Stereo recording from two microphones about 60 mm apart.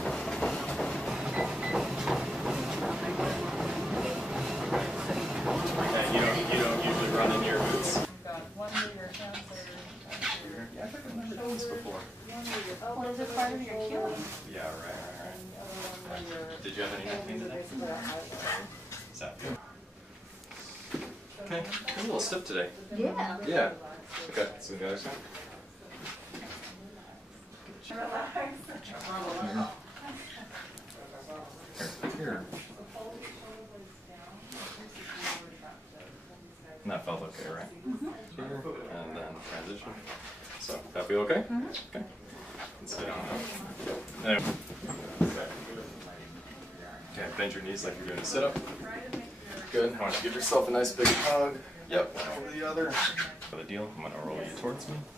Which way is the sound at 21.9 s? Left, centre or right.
Centre.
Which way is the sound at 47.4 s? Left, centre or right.
Centre.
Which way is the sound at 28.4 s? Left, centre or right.
Centre.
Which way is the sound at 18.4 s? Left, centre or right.
Left.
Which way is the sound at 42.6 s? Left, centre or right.
Centre.